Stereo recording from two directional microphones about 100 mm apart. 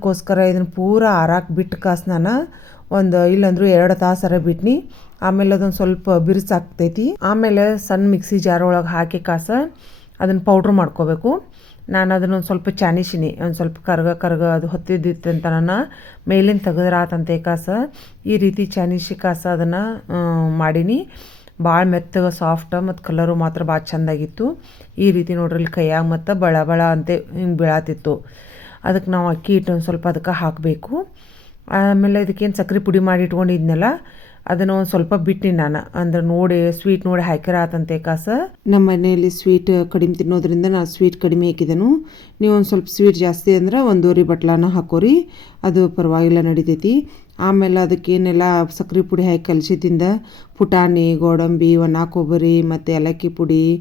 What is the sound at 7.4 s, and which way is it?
A woman's voice, 25° left (ahead or behind).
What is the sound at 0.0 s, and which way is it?
A woman's voice, 25° left (ahead or behind).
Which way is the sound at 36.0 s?
20° left (ahead or behind).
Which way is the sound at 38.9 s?
45° left (ahead or behind).